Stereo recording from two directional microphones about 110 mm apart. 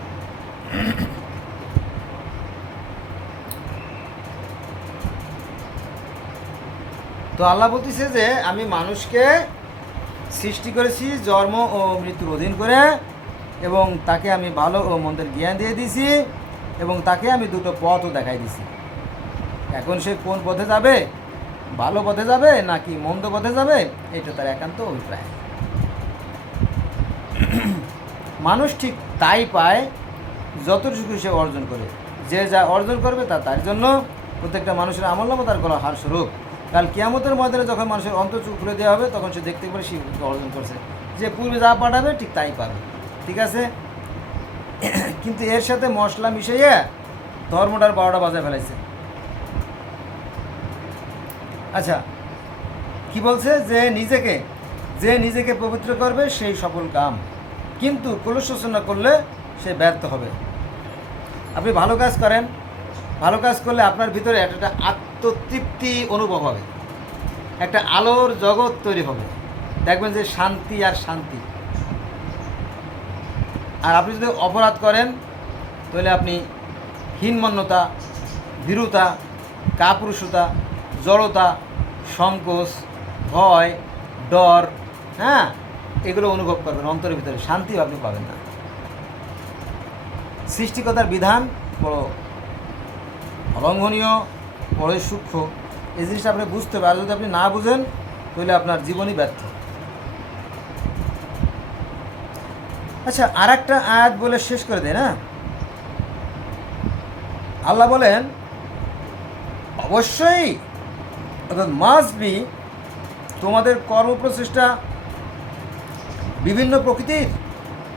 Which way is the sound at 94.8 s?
20° left (ahead or behind).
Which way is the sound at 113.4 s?
20° left (ahead or behind).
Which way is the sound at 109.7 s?
20° left (ahead or behind).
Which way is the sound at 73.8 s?
15° left (ahead or behind).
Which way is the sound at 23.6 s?
20° left (ahead or behind).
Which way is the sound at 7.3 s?
15° left (ahead or behind).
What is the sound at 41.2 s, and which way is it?
Speech, 15° left (ahead or behind).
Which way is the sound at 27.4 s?
25° left (ahead or behind).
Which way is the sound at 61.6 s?
20° left (ahead or behind).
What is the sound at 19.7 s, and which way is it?
A man's voice, 20° left (ahead or behind).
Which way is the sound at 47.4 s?
15° left (ahead or behind).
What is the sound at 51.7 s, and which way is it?
Speech, 20° left (ahead or behind).